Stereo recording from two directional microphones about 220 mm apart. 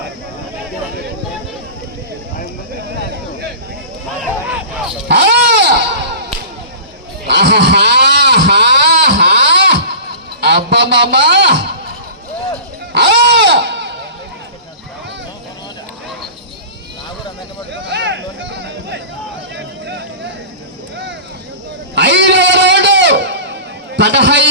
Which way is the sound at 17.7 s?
55° right (ahead or behind).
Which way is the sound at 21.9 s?
55° right (ahead or behind).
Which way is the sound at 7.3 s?
50° right (ahead or behind).